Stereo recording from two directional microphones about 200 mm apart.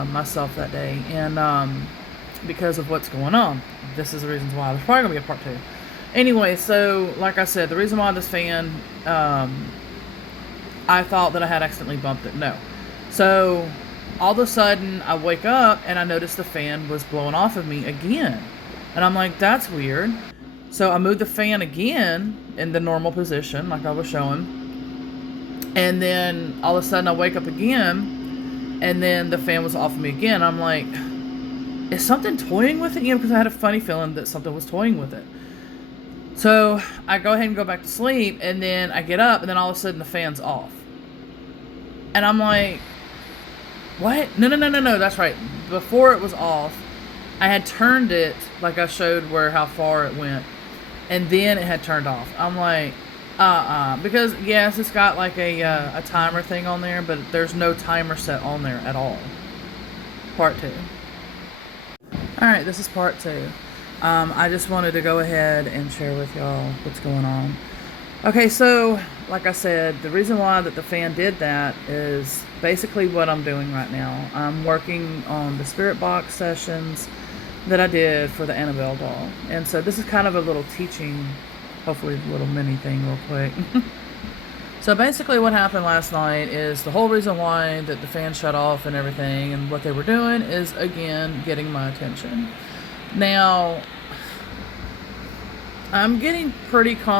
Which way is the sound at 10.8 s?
5° left (ahead or behind).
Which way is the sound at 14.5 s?
Centre (ahead or behind).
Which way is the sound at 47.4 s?
Centre (ahead or behind).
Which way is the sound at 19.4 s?
Centre (ahead or behind).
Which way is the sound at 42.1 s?
5° left (ahead or behind).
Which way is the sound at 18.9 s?
5° left (ahead or behind).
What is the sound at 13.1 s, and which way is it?
Speech, centre (ahead or behind).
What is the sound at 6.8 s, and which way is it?
Speech, 5° left (ahead or behind).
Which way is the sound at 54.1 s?
5° left (ahead or behind).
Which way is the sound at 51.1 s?
Centre (ahead or behind).